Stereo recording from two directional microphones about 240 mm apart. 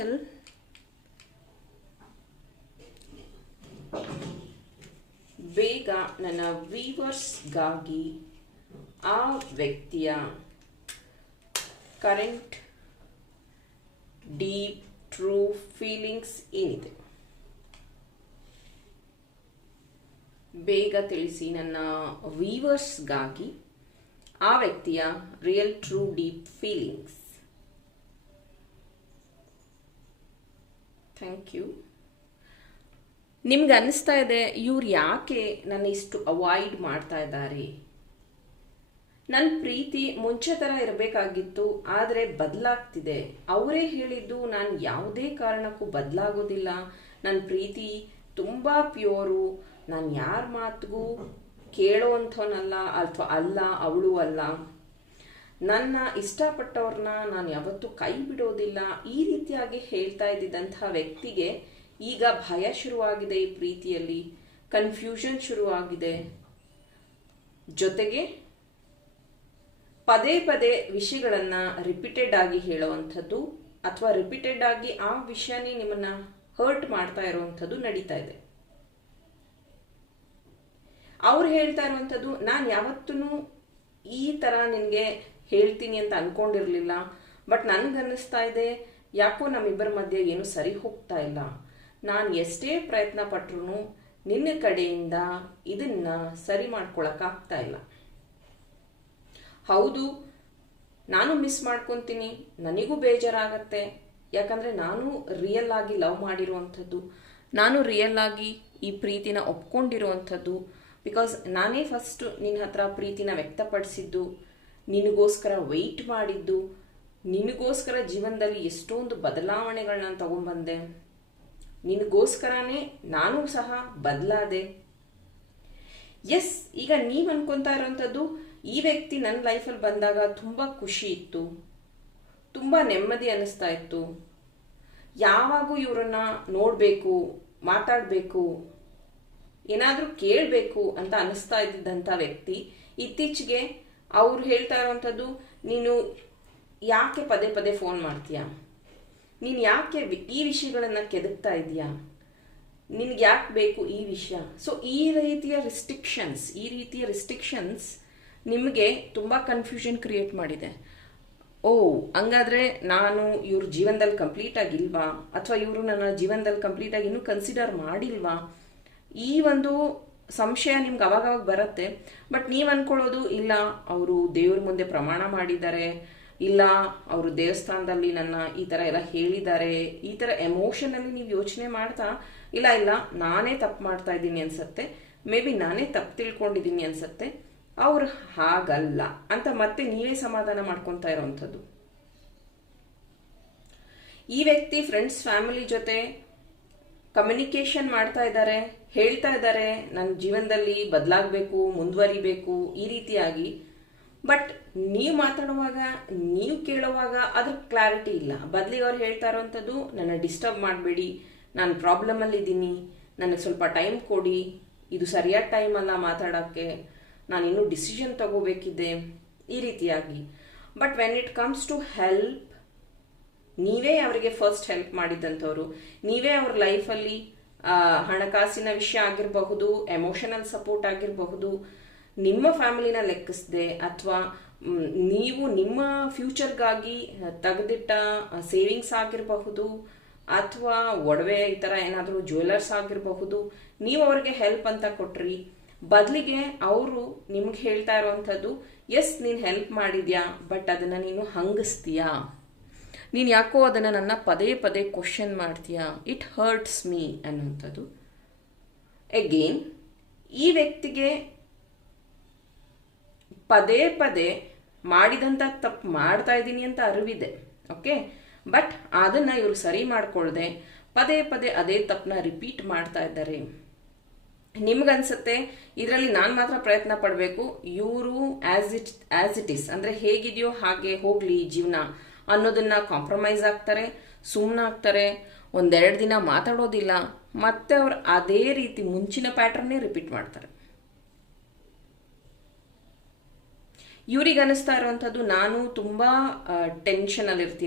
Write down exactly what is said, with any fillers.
ಬೇಗ ನನ್ನ ವ್ಯೂವರ್ಸ್ಗಾಗಿ ಆ ವ್ಯಕ್ತಿಯ ಕರೆಂಟ್ ಡೀಪ್ ಟ್ರೂ ಫೀಲಿಂಗ್ಸ್ ಏನಿದೆ ಬೇಗ ತಿಳಿಸಿ. ನನ್ನ ವ್ಯೂವರ್ಸ್ಗಾಗಿ ಆ ವ್ಯಕ್ತಿಯ real true deep feelings. Thank you. ನಿಮ್ಗೆ ಅನ್ನಿಸ್ತಾ ಇದೆ ಇವ್ರು ಯಾಕೆ ನನ್ನ ಇಷ್ಟು ಅವಾಯ್ಡ್ ಮಾಡ್ತಾ ಇದ್ದಾರೆ, ನನ್ನ ಪ್ರೀತಿ ಮುಂಚೆ ಥರ ಇರಬೇಕಾಗಿತ್ತು ಆದರೆ ಬದಲಾಗ್ತಿದೆ, ಅವರೇ ಹೇಳಿದ್ದು ನಾನು ಯಾವುದೇ ಕಾರಣಕ್ಕೂ ಬದಲಾಗೋದಿಲ್ಲ, ನನ್ನ ಪ್ರೀತಿ ತುಂಬ ಪ್ಯೂರು, ನಾನು ಯಾರ ಮಾತಿಗೂ ಕೇಳೋವಂಥವನಲ್ಲ ಅಥವಾ ಅಲ್ಲ ಅವಳು ಅಲ್ಲ, ನನ್ನ ಇಷ್ಟಪಟ್ಟವ್ರನ್ನ ನಾನು ಯಾವತ್ತೂ ಕೈ ಬಿಡೋದಿಲ್ಲ, ಈ ರೀತಿಯಾಗಿ ಹೇಳ್ತಾ ಇದ್ದಿದ್ದಂಥ ವ್ಯಕ್ತಿಗೆ ಈಗ ಭಯ ಶುರುವಾಗಿದೆ, ಈ ಪ್ರೀತಿಯಲ್ಲಿ ಕನ್ಫ್ಯೂಷನ್ ಶುರುವಾಗಿದೆ. ಜೊತೆಗೆ ಪದೇ ಪದೇ ವಿಷಯಗಳನ್ನ ರಿಪೀಟೆಡ್ ಆಗಿ ಹೇಳುವಂಥದ್ದು ಅಥವಾ ರಿಪೀಟೆಡ್ ಆಗಿ ಆ ವಿಷಯನೇ ನಿಮ್ಮನ್ನ ಹರ್ಟ್ ಮಾಡ್ತಾ ಇರುವಂಥದ್ದು ನಡೀತಾ ಇದೆ. ಅವ್ರು ಹೇಳ್ತಾ ಇರುವಂಥದ್ದು ನಾನು ಯಾವತ್ತೂ ಈ ಥರ ನಿನಗೆ ಹೇಳ್ತೀನಿ ಅಂತ ಅನ್ಕೊಂಡಿರ್ಲಿಲ್ಲ, ಬಟ್ ನನ್ಗನ್ನಿಸ್ತಾ ಇದೆ ಯಾಕೋ ನಮ್ಮಿಬ್ಬರ ಮಧ್ಯೆ ಏನು ಸರಿ ಹೋಗ್ತಾ ಇಲ್ಲ, ನಾನು ಎಷ್ಟೇ ಪ್ರಯತ್ನ ಪಟ್ರು ನಿನ್ನ ಕಡೆಯಿಂದ ಇದನ್ನ ಸರಿ ಮಾಡ್ಕೊಳಕ್ಕಾಗ್ತಾ ಇಲ್ಲ. ಹೌದು, ನಾನು ಮಿಸ್ ಮಾಡ್ಕೊತೀನಿ, ನನಗೂ ಬೇಜಾರಾಗತ್ತೆ, ಯಾಕಂದರೆ ನಾನು ರಿಯಲ್ ಆಗಿ ಲವ್ ಮಾಡಿರುವಂಥದ್ದು, ನಾನು ರಿಯಲ್ ಆಗಿ ಈ ಪ್ರೀತಿನ ಒಪ್ಕೊಂಡಿರುವಂಥದ್ದು. ಬಿಕಾಸ್ ನಾನೇ ಫಸ್ಟು ನಿನ್ನ ಹತ್ರ ಪ್ರೀತಿನ ವ್ಯಕ್ತಪಡಿಸಿದ್ದು, ನಿನಗೋಸ್ಕರ ವೆಯ್ಟ್ ಮಾಡಿದ್ದು, ನಿನಗೋಸ್ಕರ ಜೀವನದಲ್ಲಿ ಎಷ್ಟೊಂದು ಬದಲಾವಣೆಗಳನ್ನ ತಗೊಂಡ್ಬಂದೆ, ನಿನಗೋಸ್ಕರನೇ ನಾನು ಸಹ ಬದಲಾದೆ. ಎಸ್, ಈಗ ನೀವು ಅನ್ಕೊತಾ ಇರೋವಂಥದ್ದು ಈ ವ್ಯಕ್ತಿ ನನ್ನ ಲೈಫಲ್ಲಿ ಬಂದಾಗ ತುಂಬ ಖುಷಿ ಇತ್ತು, ತುಂಬ ನೆಮ್ಮದಿ ಅನ್ನಿಸ್ತಾ ಇತ್ತು, ಯಾವಾಗೂ ಇವರನ್ನ ನೋಡಬೇಕು, ಮಾತಾಡಬೇಕು, ಏನಾದರೂ ಕೇಳಬೇಕು ಅಂತ ಅನ್ನಿಸ್ತಾ ಇದ್ದಿದ್ದಂಥ ವ್ಯಕ್ತಿ ಇತ್ತೀಚೆಗೆ ಅವ್ರು ಹೇಳ್ತಾ ಇರುವಂಥದ್ದು ನೀನು ಯಾಕೆ ಪದೇ ಪದೇ ಫೋನ್ ಮಾಡ್ತೀಯಾ, ನೀನು ಯಾಕೆ ಈ ವಿಷಯಗಳನ್ನು ಕೆದಕ್ತಾ ಇದೆಯಾ, ನಿನ್ಗೆ ಯಾಕೆ ಬೇಕು ಈ ವಿಷಯ. ಸೊ ಈ ರೀತಿಯ ರಿಸ್ಟ್ರಿಕ್ಷನ್ಸ್ ಈ ರೀತಿಯ ರಿಸ್ಟ್ರಿಕ್ಷನ್ಸ್ ನಿಮಗೆ ತುಂಬ ಕನ್ಫ್ಯೂಷನ್ ಕ್ರಿಯೇಟ್ ಮಾಡಿದೆ. ಓ, ಹಂಗಾದ್ರೆ ನಾನು ಇವ್ರ ಜೀವನದಲ್ಲಿ ಕಂಪ್ಲೀಟ್ ಆಗಿಲ್ವಾ, ಅಥವಾ ಇವರು ನನ್ನ ಜೀವನದಲ್ಲಿ ಕಂಪ್ಲೀಟ್ ಆಗಿ ಇನ್ನೂ ಕನ್ಸಿಡರ್ ಮಾಡಿಲ್ವಾ, ಈ ಒಂದು ಸಂಶಯ ನಿಮ್ಗೆ ಅವಾಗವಾಗ ಬರುತ್ತೆ. ಬಟ್ ನೀವು ಅನ್ಕೊಳ್ಳೋದು ಇಲ್ಲ, ಅವರು ದೇವ್ರ ಮುಂದೆ ಪ್ರಮಾಣ ಮಾಡಿದ್ದಾರೆ, ಇಲ್ಲ ಅವರು ದೇವಸ್ಥಾನದಲ್ಲಿ ನನ್ನ ಈ ಥರ ಎಲ್ಲ ಹೇಳಿದ್ದಾರೆ, ಈ ಥರ ಎಮೋಷನಲ್ಲಿ ನೀವು ಯೋಚನೆ ಮಾಡ್ತಾ ಇಲ್ಲ ಇಲ್ಲ ನಾನೇ ತಪ್ಪು ಮಾಡ್ತಾ ಇದ್ದೀನಿ ಅನ್ಸತ್ತೆ, ಮೇ ಬಿ ನಾನೇ ತಪ್ಪು ತಿಳ್ಕೊಂಡಿದ್ದೀನಿ ಅನ್ಸತ್ತೆ, ಅವ್ರು ಹಾಗಲ್ಲ ಅಂತ ಮತ್ತೆ ನೀವೇ ಸಮಾಧಾನ ಮಾಡ್ಕೊತಾ ಇರೋವಂಥದ್ದು. ಈ ವ್ಯಕ್ತಿ ಫ್ರೆಂಡ್ಸ್ ಫ್ಯಾಮಿಲಿ ಜೊತೆ ಕಮ್ಯುನಿಕೇಶನ್ ಮಾಡ್ತಾ ಇದ್ದಾರೆ, ಹೇಳ್ತಾ ಇದ್ದಾರೆ ನನ್ನ ಜೀವನದಲ್ಲಿ ಬದಲಾಗಬೇಕು, ಮುಂದುವರಿಬೇಕು ಈ ರೀತಿಯಾಗಿ. ಬಟ್ ನೀವು ಮಾತಾಡುವಾಗ ನೀವು ಕೇಳುವಾಗ ಅದ್ರ ಕ್ಲಾರಿಟಿ ಇಲ್ಲ. ಬದಲಿಗೆ ಅವ್ರು ಹೇಳ್ತಾ ಇರೋವಂಥದ್ದು ನನ್ನ ಡಿಸ್ಟರ್ಬ್ ಮಾಡಬೇಡಿ, ನಾನು ಪ್ರಾಬ್ಲಮಲ್ಲಿ ಇದ್ದೀನಿ, ನನಗೆ ಸ್ವಲ್ಪ ಟೈಮ್ ಕೊಡಿ, ಇದು ಸರಿಯಾದ ಟೈಮ್ ಅಲ್ಲ ಮಾತಾಡೋಕ್ಕೆ, ನಾನು ಇನ್ನೂ ಡಿಸಿಷನ್ ತಗೋಬೇಕಿದೆ ಈ ರೀತಿಯಾಗಿ. But when it comes to help, ನೀವೇ ಅವರಿಗೆ ಫಸ್ಟ್ ಹೆಲ್ಪ್ ಮಾಡಿದ್ದಂಥವ್ರು, ನೀವೇ ಅವ್ರ ಲೈಫಲ್ಲಿ ಹಣಕಾಸಿನ ವಿಷಯ ಆಗಿರಬಹುದು, ಎಮೋಷನಲ್ ಸಪೋರ್ಟ್ ಆಗಿರಬಹುದು, ನಿಮ್ಮ ಫ್ಯಾಮಿಲಿನ ಲೆಕ್ಕಿಸದೆ ಅಥವಾ ನೀವು ನಿಮ್ಮ ಫ್ಯೂಚರ್ಗಾಗಿ ತೆಗೆದಿಟ್ಟ ಸೇವಿಂಗ್ಸ್ ಆಗಿರಬಹುದು ಅಥವಾ ಒಡವೆ ಈ ಥರ ಏನಾದರೂ ಜ್ಯುವೆಲರ್ಸ್ ಆಗಿರಬಹುದು, ನೀವು ಅವ್ರಿಗೆ ಹೆಲ್ಪ್ ಅಂತ ಕೊಟ್ರಿ. ಬದಲಿಗೆ ಅವರು ನಿಮ್ಗೆ ಹೇಳ್ತಾ ಇರುವಂಥದ್ದು ಎಸ್ ನೀನು ಹೆಲ್ಪ್ ಮಾಡಿದ್ಯಾ, ಬಟ್ ಅದನ್ನು ನೀನು ಹಂಗಿಸ್ತೀಯಾ, ನೀನು ಯಾಕೋ ಅದನ್ನು ನನ್ನ ಪದೇ ಪದೇ ಕ್ವಶನ್ ಮಾಡ್ತೀಯಾ, ಇಟ್ ಹರ್ಟ್ಸ್ ಮೀ ಅನ್ನುವಂಥದ್ದು. ಎಗೇನ್ ಈ ವ್ಯಕ್ತಿಗೆ ಪದೇ ಪದೇ ಮಾಡಿದಂಥ ತಪ್ಪು ಮಾಡ್ತಾ ಇದ್ದೀನಿ ಅಂತ ಅರಿವಿದೆ, ಓಕೆ, ಬಟ್ ಅದನ್ನು ಇವರು ಸರಿ ಮಾಡ್ಕೊಳ್ದೆ ಪದೇ ಪದೇ ಅದೇ ತಪ್ಪನ್ನ ರಿಪೀಟ್ ಮಾಡ್ತಾ ಇದ್ದಾರೆ. ನಿಮ್ಗನ್ಸುತ್ತೆ ಇದರಲ್ಲಿ ನಾನು ಮಾತ್ರ ಪ್ರಯತ್ನ ಪಡಬೇಕು, ಇವರು as it as it is ಅಂದರೆ ಹೇಗಿದೆಯೋ ಹಾಗೆ ಹೋಗಲಿ ಜೀವನ ಅನ್ನೋದನ್ನ ಕಾಂಪ್ರಮೈಸ್ ಆಗ್ತಾರೆ, ಸುಮ್ಮನಾಗ್ತಾರೆ, ಒಂದೆರಡು ದಿನ ಮಾತಾಡೋದಿಲ್ಲ, ಮತ್ತೆ ಅವ್ರು ಅದೇ ರೀತಿ ಮುಂಚಿನ ಪ್ಯಾಟರ್ನ್ನೇ ರಿಪೀಟ್ ಮಾಡ್ತಾರೆ. ಇವ್ರಿಗೆ ಅನಿಸ್ತಾ ಇರುವಂಥದ್ದು ನಾನು ತುಂಬ ಟೆನ್ಷನಲ್ಲಿರ್ತೀನಿ,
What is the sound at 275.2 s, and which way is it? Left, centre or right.
A woman's voice, left.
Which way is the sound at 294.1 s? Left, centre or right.
Left.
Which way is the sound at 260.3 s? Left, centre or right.
Left.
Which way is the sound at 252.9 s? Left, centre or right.
Left.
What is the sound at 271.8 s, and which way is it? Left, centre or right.
Speech, left.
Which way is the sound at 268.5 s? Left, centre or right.
Left.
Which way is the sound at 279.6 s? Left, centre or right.
Left.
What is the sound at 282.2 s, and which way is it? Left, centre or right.
A woman's voice, left.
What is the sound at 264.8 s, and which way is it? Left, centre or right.
Speech, left.